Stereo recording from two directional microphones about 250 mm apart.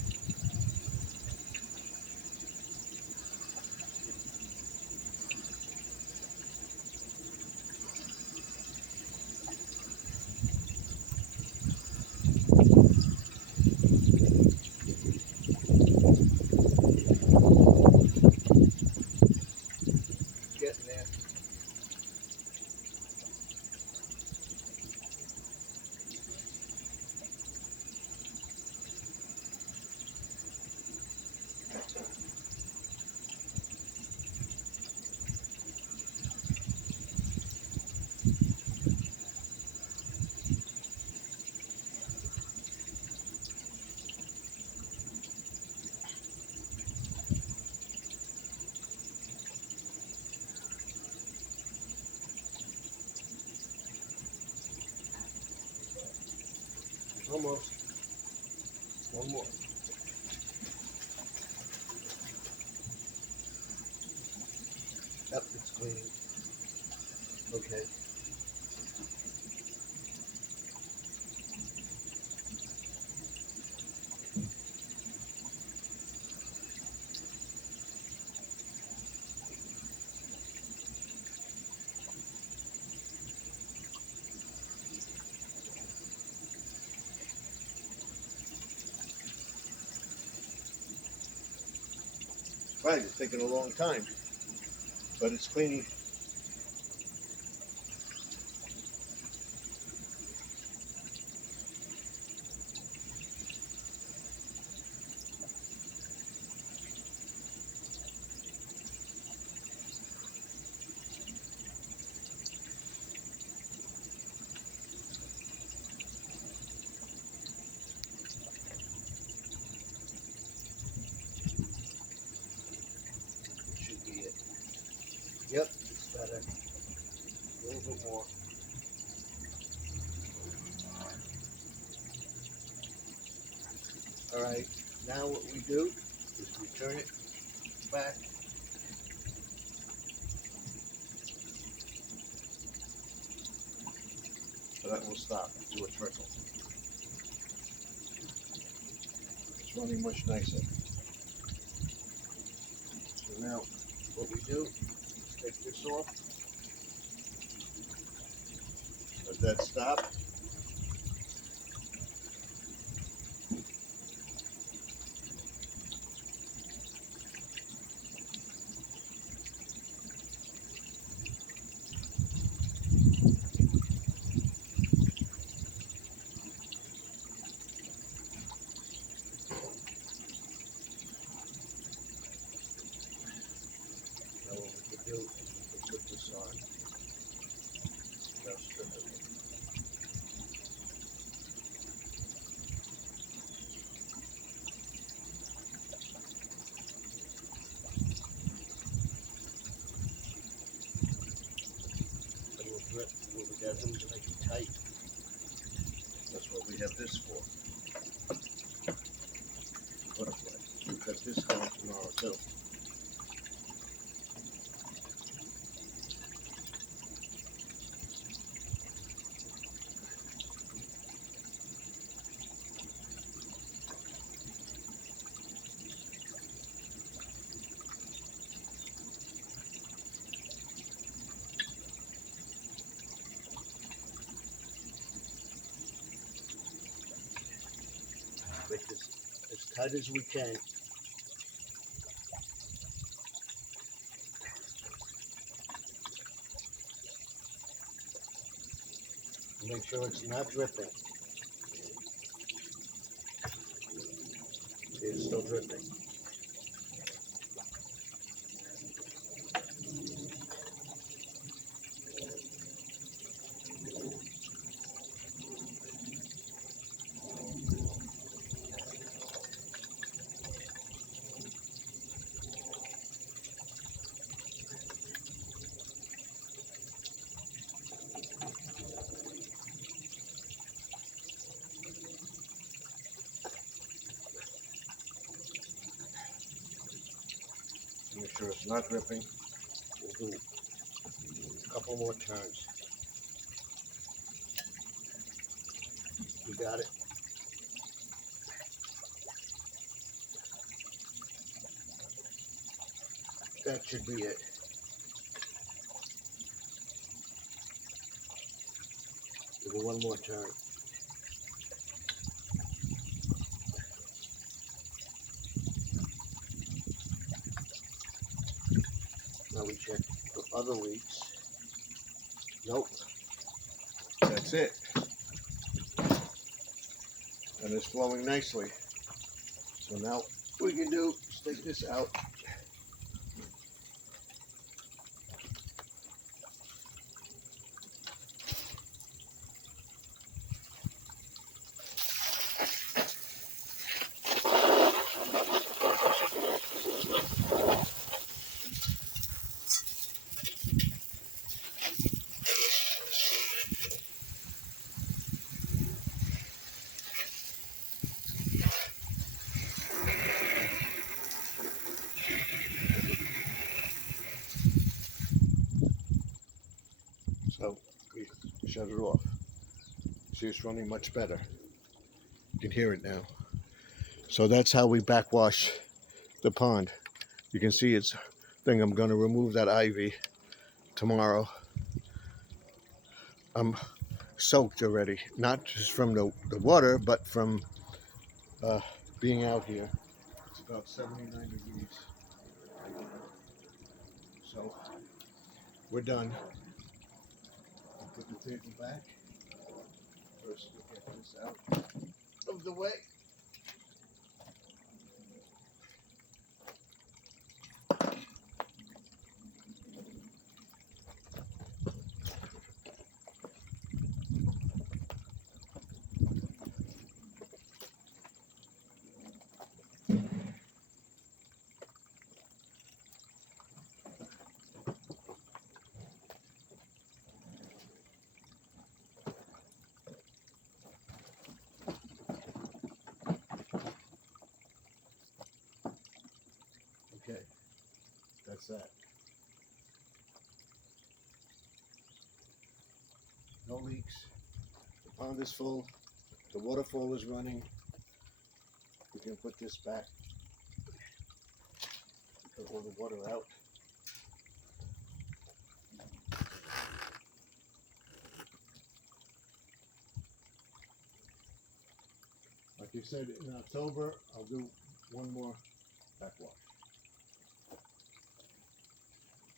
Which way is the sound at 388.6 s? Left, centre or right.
Left.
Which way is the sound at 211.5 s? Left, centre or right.
Centre.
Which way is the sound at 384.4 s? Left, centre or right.
Centre.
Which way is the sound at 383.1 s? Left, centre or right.
Centre.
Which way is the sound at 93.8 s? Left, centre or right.
Centre.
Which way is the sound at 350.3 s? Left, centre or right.
Right.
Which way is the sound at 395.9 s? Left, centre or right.
Left.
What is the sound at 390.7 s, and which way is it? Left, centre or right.
Speech, left.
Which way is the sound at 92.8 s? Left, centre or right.
Centre.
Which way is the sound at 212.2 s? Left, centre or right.
Centre.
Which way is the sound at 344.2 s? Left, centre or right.
Right.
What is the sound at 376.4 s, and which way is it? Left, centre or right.
Speech, centre.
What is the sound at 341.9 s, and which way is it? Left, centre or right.
Water, right.